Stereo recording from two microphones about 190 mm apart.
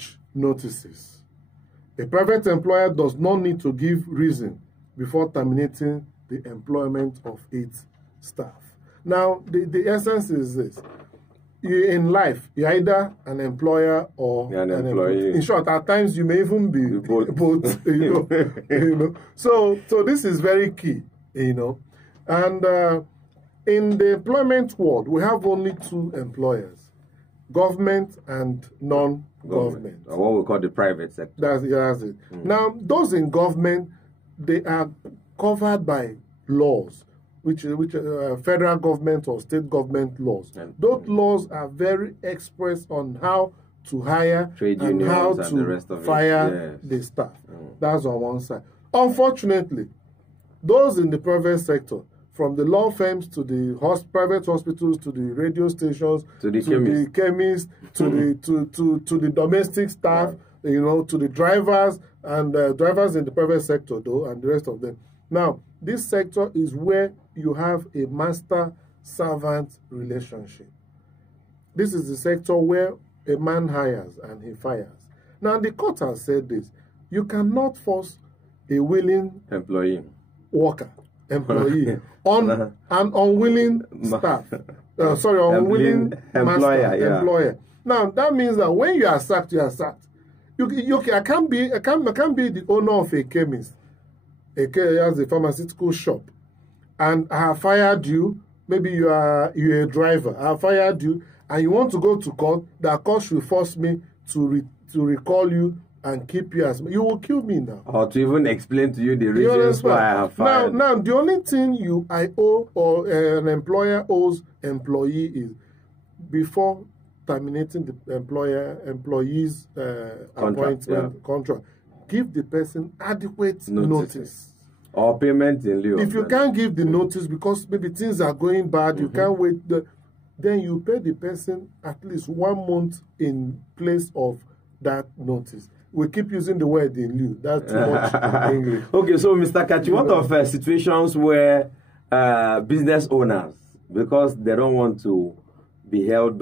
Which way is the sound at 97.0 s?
15° right (ahead or behind).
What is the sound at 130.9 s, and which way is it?
Speech, 15° right (ahead or behind).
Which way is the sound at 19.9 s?
15° right (ahead or behind).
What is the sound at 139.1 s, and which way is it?
Speech, centre (ahead or behind).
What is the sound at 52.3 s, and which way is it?
Speech, 15° right (ahead or behind).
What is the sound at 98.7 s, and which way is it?
Speech, 15° right (ahead or behind).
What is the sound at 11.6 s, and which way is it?
Speech, 15° right (ahead or behind).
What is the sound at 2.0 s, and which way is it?
Speech, 15° right (ahead or behind).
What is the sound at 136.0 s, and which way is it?
Speech, 15° right (ahead or behind).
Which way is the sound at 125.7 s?
15° right (ahead or behind).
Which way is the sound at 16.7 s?
10° right (ahead or behind).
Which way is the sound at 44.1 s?
Centre (ahead or behind).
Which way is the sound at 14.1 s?
10° left (ahead or behind).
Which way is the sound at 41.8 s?
15° right (ahead or behind).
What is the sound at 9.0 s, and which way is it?
Speech, 15° right (ahead or behind).